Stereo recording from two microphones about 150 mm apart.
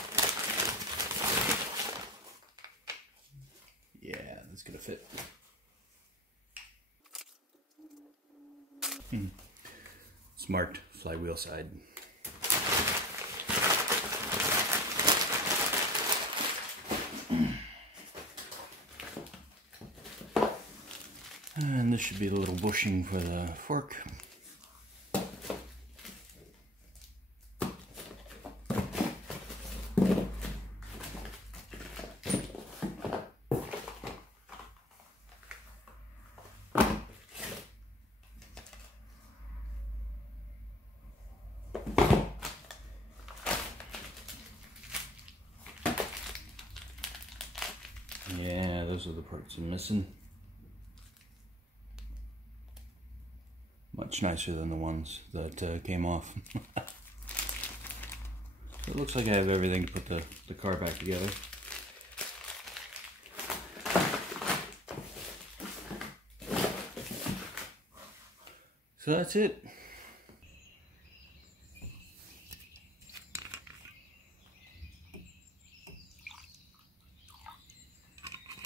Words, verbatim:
Yeah, that's gonna fit. Hmm. It's marked flywheel side. And this should be the little bushing for the fork. Yeah, those are the parts I'm missing. Much nicer than the ones that uh, came off. So it looks like I have everything to put the, the car back together. So that's it.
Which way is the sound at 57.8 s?
15° left (ahead or behind).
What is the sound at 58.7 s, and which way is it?
Biting, 15° left (ahead or behind).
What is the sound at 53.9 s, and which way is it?
Speech, 45° right (ahead or behind).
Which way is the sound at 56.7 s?
50° right (ahead or behind).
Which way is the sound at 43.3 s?
5° right (ahead or behind).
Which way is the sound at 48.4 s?
35° right (ahead or behind).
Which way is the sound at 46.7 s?
Centre (ahead or behind).